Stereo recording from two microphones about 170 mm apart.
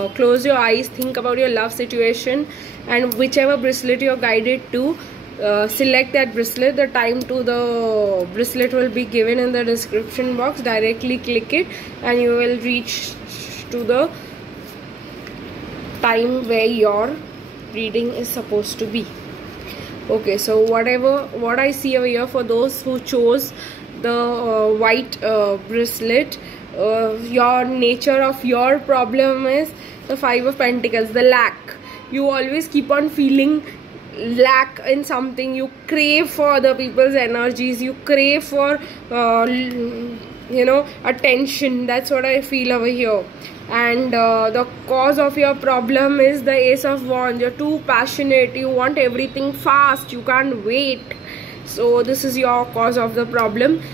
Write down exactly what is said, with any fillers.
Close your eyes, think about your love situation, and whichever bracelet you're guided to, uh, select that bracelet. The time to the bracelet will be given in the description box. Directly click it and you will reach to the time where your reading is supposed to be. Okay, so whatever what I see over here, for those who chose the uh, white uh, bracelet, uh, your nature of your problem is the Five of Pentacles, the lack. You always keep on feeling lack in something. You crave for other people's energies, you crave for uh, you know attention. That's what I feel over here. And uh, the cause of your problem is the Ace of Wands. You're too passionate, you want everything fast, you can't wait. So this is your cause of the problem.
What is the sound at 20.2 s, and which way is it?
Speech, 15° left (ahead or behind).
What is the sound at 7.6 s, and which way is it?
Speech, 60° right (ahead or behind).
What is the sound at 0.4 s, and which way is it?
Speech, 10° left (ahead or behind).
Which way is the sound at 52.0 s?
10° left (ahead or behind).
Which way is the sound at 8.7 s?
10° left (ahead or behind).